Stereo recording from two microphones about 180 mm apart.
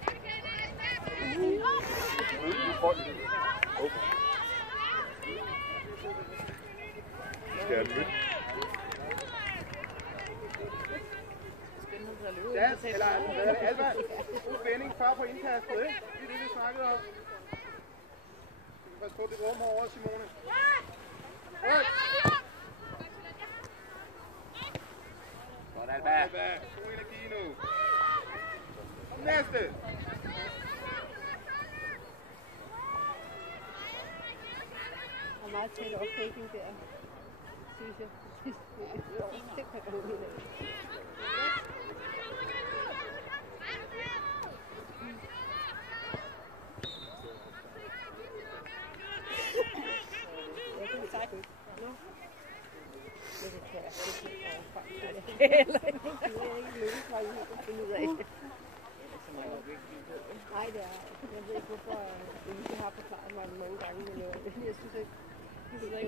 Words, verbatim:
Dans, eller Alba, god spænding, far på indkastet, ikke? Det er det, vi snakkede om. Du kan passe på det rum herovre, Simone. Høj! Godt, Alba. Alba, god energi nu. Næste! Og meget tæt opdækning der, synes jeg. Det kan gå ud af. Jeg kan sagt ikke. Nå. Men det kan jeg ikke overfra. Det er heller ikke. Det er ikke lykkes fra at finde ud af. Nej, det er. Jeg ved ikke, hvorfor det ikke har forklaret mig mange gange, men jeg synes ikke.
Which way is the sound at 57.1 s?
35° right (ahead or behind).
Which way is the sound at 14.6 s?
60° right (ahead or behind).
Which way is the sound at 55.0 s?
45° right (ahead or behind).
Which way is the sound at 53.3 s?
20° right (ahead or behind).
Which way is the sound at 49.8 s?
50° left (ahead or behind).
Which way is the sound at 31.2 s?
60° right (ahead or behind).